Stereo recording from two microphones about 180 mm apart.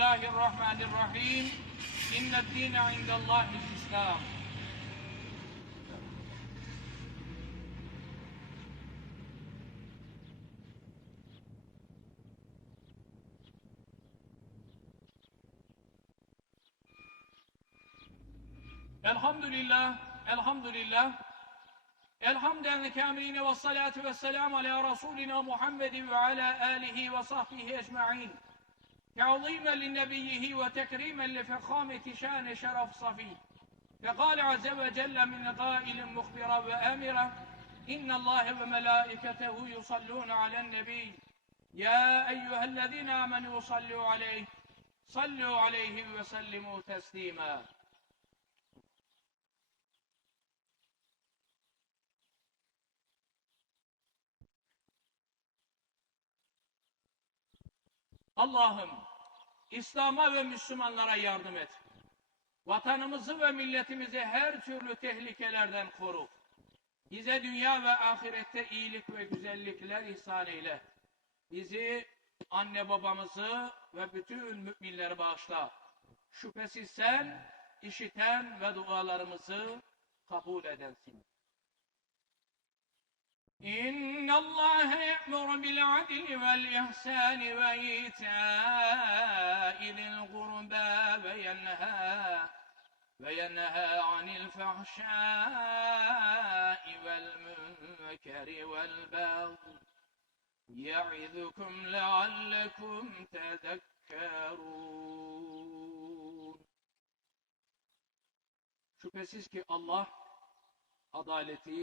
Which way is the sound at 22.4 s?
45° right (ahead or behind).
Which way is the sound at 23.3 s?
40° right (ahead or behind).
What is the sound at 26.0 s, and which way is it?
A man's voice, 30° right (ahead or behind).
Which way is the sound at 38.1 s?
30° right (ahead or behind).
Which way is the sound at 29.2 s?
40° right (ahead or behind).